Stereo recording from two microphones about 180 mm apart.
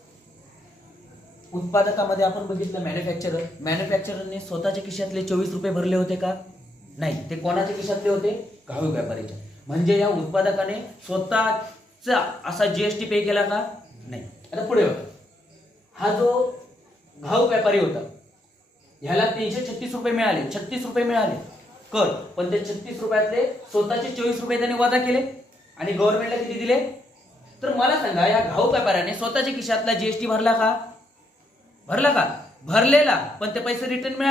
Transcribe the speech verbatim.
उत्पादकामध्ये आपण बघितलं मॅन्युफॅक्चरर, मॅन्युफॅक्चररने स्वतःच्या खिशातले चोवीस रुपये भरले होते का? नाही, ते कोणाच्या खिशातले होते? घाऊक व्यापारीच्या. म्हणजे या उत्पादकाने स्वतःचा असा जीएसटी पे केला का? नाही. आता पुढे बघा, हा जो घाऊक व्यापारी होता ह्याला तीनशे छत्तीस रुपये मिळाले, छत्तीस रुपये मिळाले कर, पण ते छत्तीस रुपयातले स्वतःचे चोवीस रुपये त्याने वजा केले आणि गव्हर्नमेंटला किती दिले? तर मला सांगा, या घाऊक व्यापाऱ्याने स्वतःच्या खिशातला जीएसटी भरला का? भरला का? भरलेला, पण ते पैसे रिटर्न मिळाले.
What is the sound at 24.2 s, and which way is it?
Speech, 5° right (ahead or behind).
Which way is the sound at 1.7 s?
15° left (ahead or behind).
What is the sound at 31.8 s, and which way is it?
Speech, 5° left (ahead or behind).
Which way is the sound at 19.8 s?
Centre (ahead or behind).